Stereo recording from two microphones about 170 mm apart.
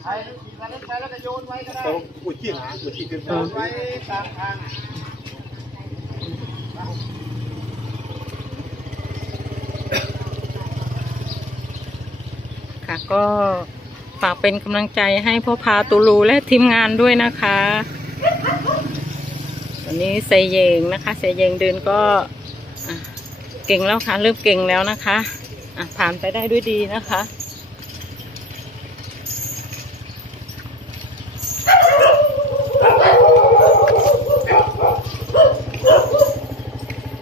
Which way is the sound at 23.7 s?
Centre (ahead or behind).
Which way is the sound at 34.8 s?
70° left (ahead or behind).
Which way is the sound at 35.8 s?
55° left (ahead or behind).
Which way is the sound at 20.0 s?
Centre (ahead or behind).